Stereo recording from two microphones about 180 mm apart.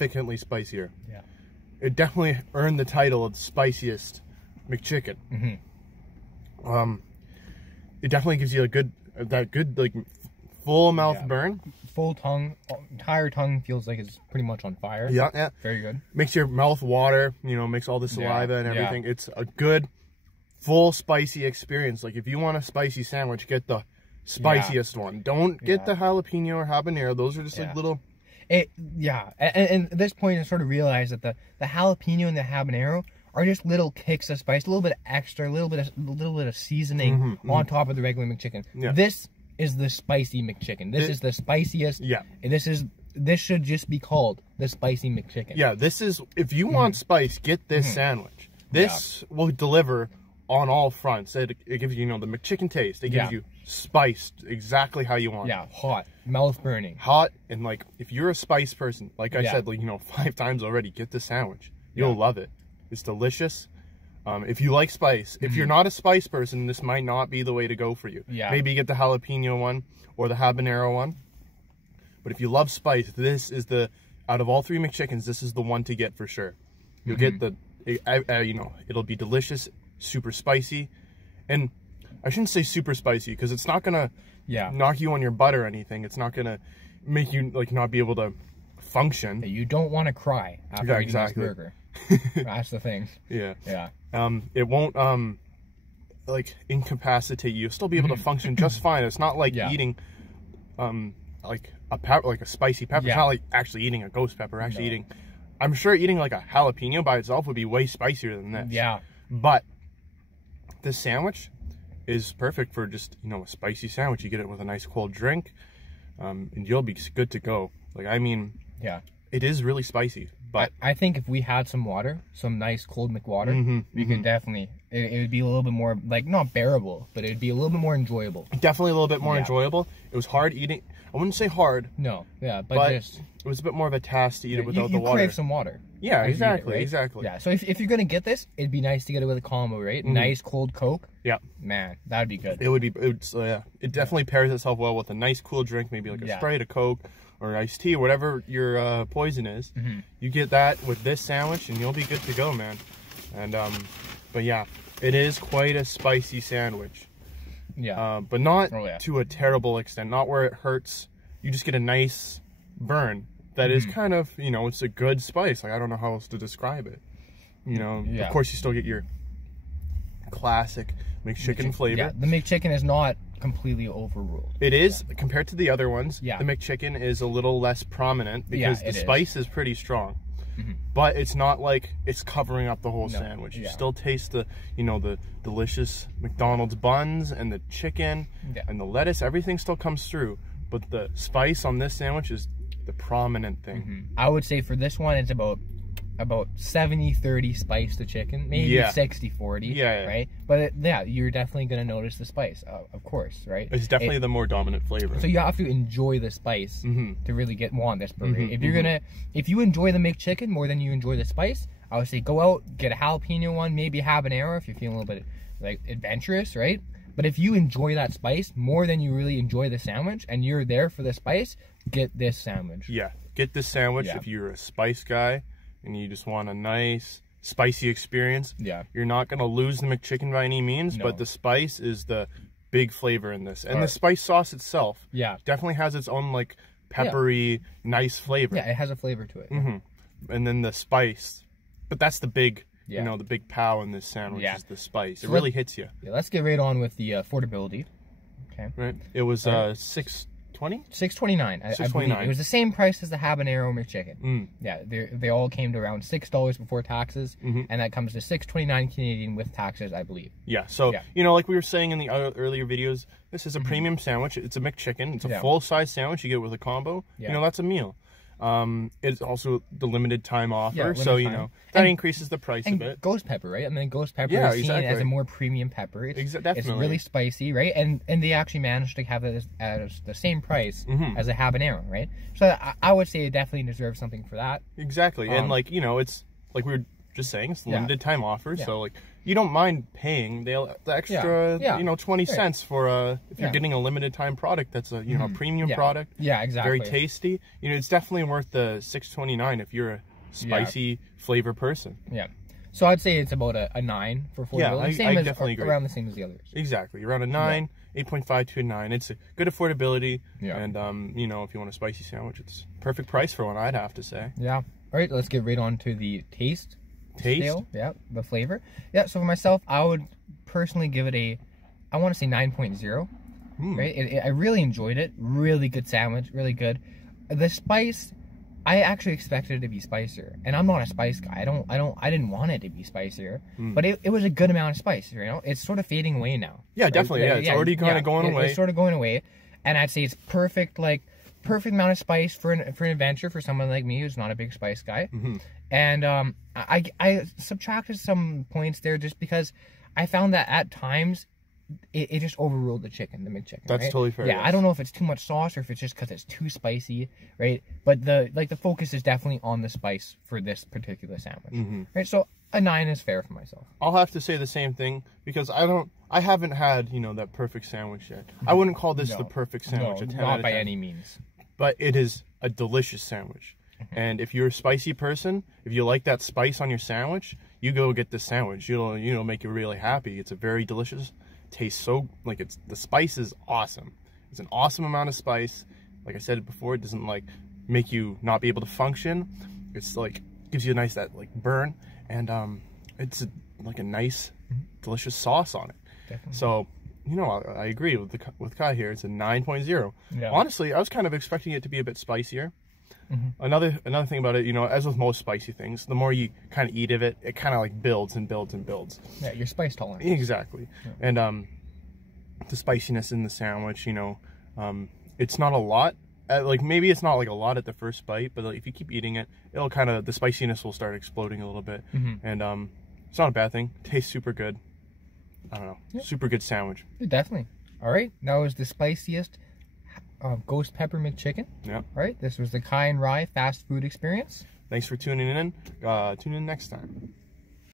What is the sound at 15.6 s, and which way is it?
Speech, 10° left (ahead or behind).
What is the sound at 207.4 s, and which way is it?
Speech, 10° left (ahead or behind).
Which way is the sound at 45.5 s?
15° right (ahead or behind).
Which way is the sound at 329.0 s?
5° left (ahead or behind).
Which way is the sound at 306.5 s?
15° right (ahead or behind).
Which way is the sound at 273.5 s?
10° left (ahead or behind).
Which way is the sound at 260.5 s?
15° right (ahead or behind).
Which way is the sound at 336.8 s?
10° right (ahead or behind).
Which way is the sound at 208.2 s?
15° right (ahead or behind).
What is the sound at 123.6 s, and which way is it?
Speech, 15° right (ahead or behind).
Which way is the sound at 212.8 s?
10° left (ahead or behind).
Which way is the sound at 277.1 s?
10° left (ahead or behind).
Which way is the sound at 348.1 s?
10° left (ahead or behind).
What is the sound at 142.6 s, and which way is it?
Speech, 15° right (ahead or behind).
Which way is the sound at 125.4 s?
40° left (ahead or behind).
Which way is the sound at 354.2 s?
10° left (ahead or behind).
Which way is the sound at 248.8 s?
15° right (ahead or behind).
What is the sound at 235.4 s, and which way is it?
Speech, 10° right (ahead or behind).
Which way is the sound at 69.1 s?
10° right (ahead or behind).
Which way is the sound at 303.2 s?
10° left (ahead or behind).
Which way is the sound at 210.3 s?
10° left (ahead or behind).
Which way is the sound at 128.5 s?
15° right (ahead or behind).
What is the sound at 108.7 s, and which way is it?
Speech, 10° left (ahead or behind).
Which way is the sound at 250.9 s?
10° left (ahead or behind).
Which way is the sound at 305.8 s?
10° left (ahead or behind).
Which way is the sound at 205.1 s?
10° left (ahead or behind).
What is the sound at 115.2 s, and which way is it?
Speech, 10° right (ahead or behind).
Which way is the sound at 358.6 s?
15° left (ahead or behind).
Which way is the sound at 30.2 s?
10° left (ahead or behind).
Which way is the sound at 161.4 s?
10° right (ahead or behind).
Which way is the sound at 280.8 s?
15° right (ahead or behind).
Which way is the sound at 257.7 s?
10° left (ahead or behind).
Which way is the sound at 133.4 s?
10° right (ahead or behind).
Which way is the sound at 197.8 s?
10° left (ahead or behind).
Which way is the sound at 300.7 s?
10° right (ahead or behind).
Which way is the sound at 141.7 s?
10° left (ahead or behind).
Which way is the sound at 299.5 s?
10° right (ahead or behind).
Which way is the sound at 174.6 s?
15° right (ahead or behind).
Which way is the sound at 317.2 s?
15° right (ahead or behind).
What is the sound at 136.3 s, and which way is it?
Speech, 10° right (ahead or behind).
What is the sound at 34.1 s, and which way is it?
Speech, 15° left (ahead or behind).